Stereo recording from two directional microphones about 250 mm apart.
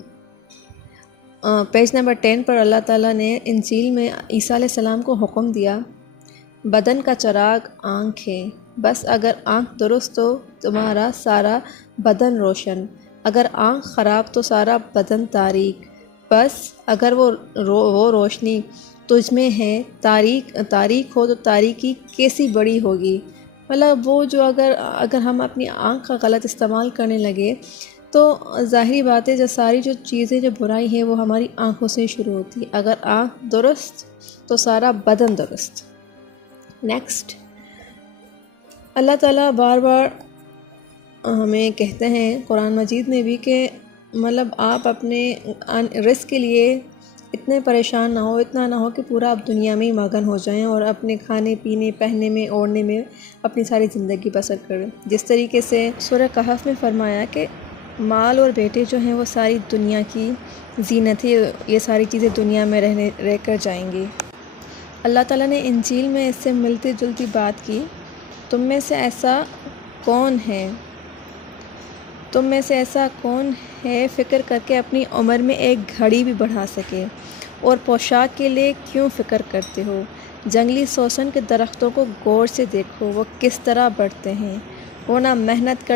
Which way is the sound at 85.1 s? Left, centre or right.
Left.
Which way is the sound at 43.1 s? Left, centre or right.
Left.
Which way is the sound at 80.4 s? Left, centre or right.
Left.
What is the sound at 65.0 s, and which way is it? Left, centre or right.
Speech, left.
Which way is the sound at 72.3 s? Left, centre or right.
Left.